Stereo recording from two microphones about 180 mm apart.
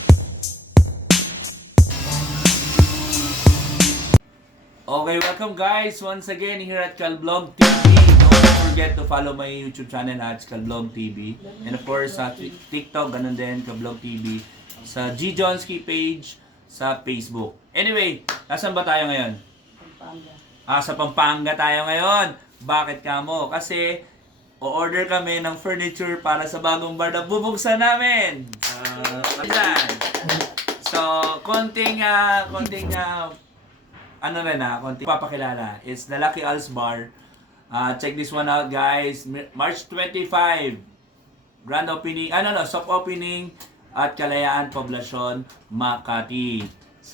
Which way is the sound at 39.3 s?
20° right (ahead or behind).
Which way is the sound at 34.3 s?
20° right (ahead or behind).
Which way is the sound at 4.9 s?
25° right (ahead or behind).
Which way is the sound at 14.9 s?
20° right (ahead or behind).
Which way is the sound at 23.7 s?
15° right (ahead or behind).